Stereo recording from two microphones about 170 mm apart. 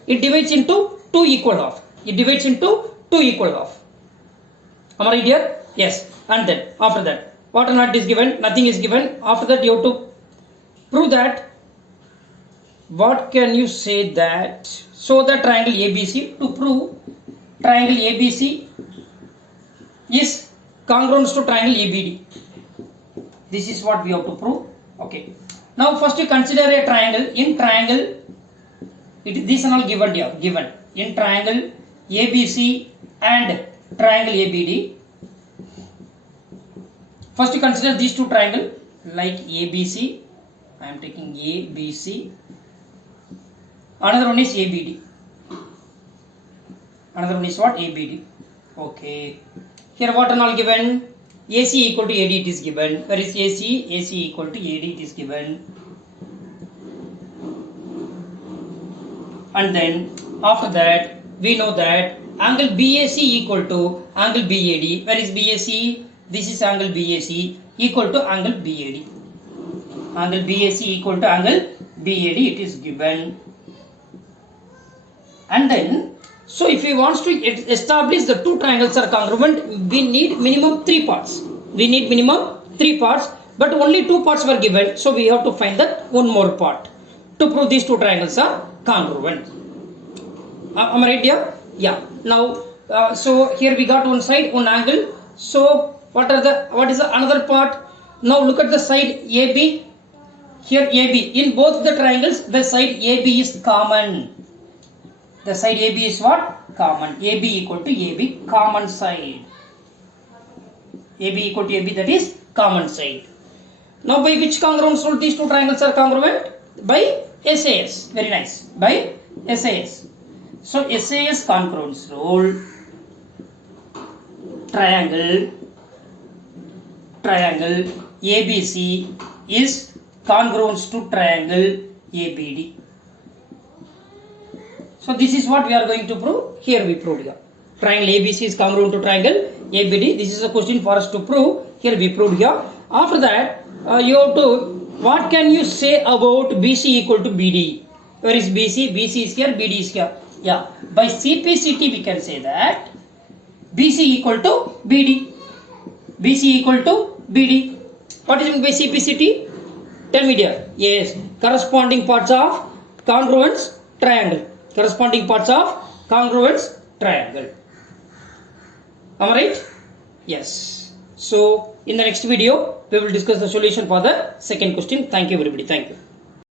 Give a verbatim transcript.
it divides into two equal half. It divides into two equal half. Am I right here? Yes. And then after that, what or not is given? Nothing is given. After that, you have to prove that. What can you say that? Show the triangle A B C. To prove triangle A B C is congruent to triangle A B D. This is what we have to prove. Okay. Now first you consider a triangle. In triangle, it these are all given here. Given in triangle A B C and triangle A B D. First you consider these two triangles like A B C. I am taking A B C. Another one is A B D. Another one is what? A B D. Okay. Here what and all given? A C equal to A D it is given. Where is A C? A C equal to A D it is given. And then after that we know that angle B A C equal to angle B A D. Where is B A C? This is angle B A C equal to angle B A D. Angle B A C equal to angle B A D it is given. And then, so if we want to establish the two triangles are congruent, we need minimum three parts. We need minimum three parts, but only two parts were given. So we have to find that one more part to prove these two triangles are congruent. Uh, am I right here? Yeah. Now, uh, so here we got one side, one angle. So what are the what is the another part? Now look at the side A B. Here A B. In both the triangles, the side A B is common. The side A B is what? Common. A B equal to A B, common side. A B equal to A B, that is common side. Now by which congruence rule these two triangles are congruent? By S A S. Very nice. By S A S. So S A S congruence rule. Triangle. Triangle A B C is congruent to triangle A B D. So this is what we are going to prove. Here we proved here. Triangle A B C is congruent to triangle A B D. This is a question for us to prove. Here we proved here. After that, uh, you have to, what can you say about B C equal to B D? Where is B C? B C is here, B D is here. Yeah. By C P C T we can say that B C equal to B D. B C equal to B D. What is meant by C P C T? Tell me dear. Yes. Corresponding parts of congruence triangle. Corresponding parts of congruence triangle. Am I right? Yes. So in the next video we will discuss the solution for the second question. Thank you everybody. Thank you.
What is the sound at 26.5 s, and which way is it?
A woman's voice, 20° right (ahead or behind).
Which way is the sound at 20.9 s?
40° right (ahead or behind).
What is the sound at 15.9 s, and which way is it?
Speech, centre (ahead or behind).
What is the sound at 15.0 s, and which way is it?
Speech, 30° right (ahead or behind).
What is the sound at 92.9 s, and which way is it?
Speech, 35° right (ahead or behind).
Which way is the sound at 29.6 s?
20° right (ahead or behind).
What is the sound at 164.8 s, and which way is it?
Speech, 40° right (ahead or behind).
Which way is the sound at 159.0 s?
45° right (ahead or behind).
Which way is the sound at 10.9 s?
35° right (ahead or behind).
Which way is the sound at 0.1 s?
40° right (ahead or behind).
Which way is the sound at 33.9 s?
20° right (ahead or behind).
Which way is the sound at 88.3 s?
40° right (ahead or behind).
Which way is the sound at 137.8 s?
45° right (ahead or behind).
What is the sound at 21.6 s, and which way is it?
Speech, 20° right (ahead or behind).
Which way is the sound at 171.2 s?
40° right (ahead or behind).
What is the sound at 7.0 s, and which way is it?
A man's voice, 40° right (ahead or behind).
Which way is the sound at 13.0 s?
30° right (ahead or behind).